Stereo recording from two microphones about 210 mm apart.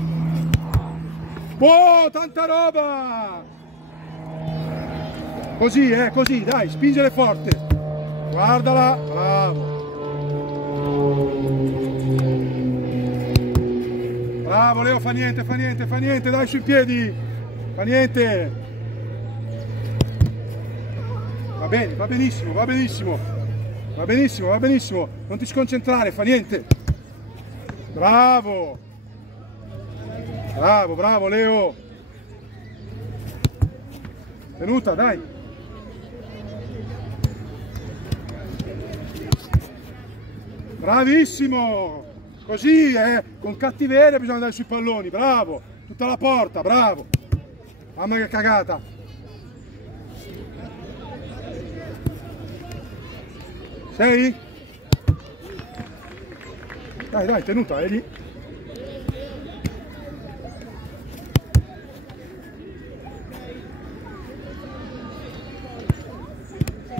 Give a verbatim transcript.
Oh, tanta roba! Così, eh, così, dai, spingere forte. Guardala, bravo. Bravo Leo, fa niente, fa niente, fa niente, dai sui piedi. Fa niente. Va bene, va benissimo, va benissimo. Va benissimo, va benissimo. Non ti sconcentrare, fa niente. Bravo. Bravo, bravo Leo. Tenuta, dai. Bravissimo. Così, eh, con cattiveria bisogna andare sui palloni, bravo. Tutta la porta, bravo. Mamma che cagata. Sei? Dai, dai, tenuta, è lì.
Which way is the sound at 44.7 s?
45° left (ahead or behind).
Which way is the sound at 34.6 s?
50° left (ahead or behind).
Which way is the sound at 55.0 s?
10° left (ahead or behind).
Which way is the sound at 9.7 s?
25° right (ahead or behind).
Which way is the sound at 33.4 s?
30° left (ahead or behind).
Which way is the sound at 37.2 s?
25° left (ahead or behind).